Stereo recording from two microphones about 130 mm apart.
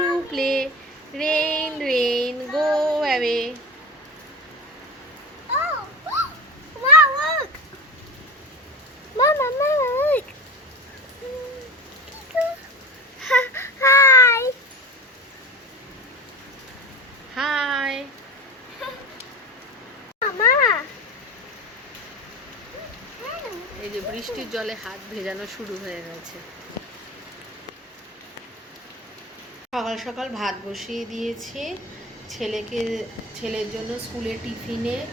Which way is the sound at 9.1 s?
25° left (ahead or behind).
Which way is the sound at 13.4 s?
20° left (ahead or behind).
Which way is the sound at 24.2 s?
Centre (ahead or behind).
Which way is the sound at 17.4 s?
Centre (ahead or behind).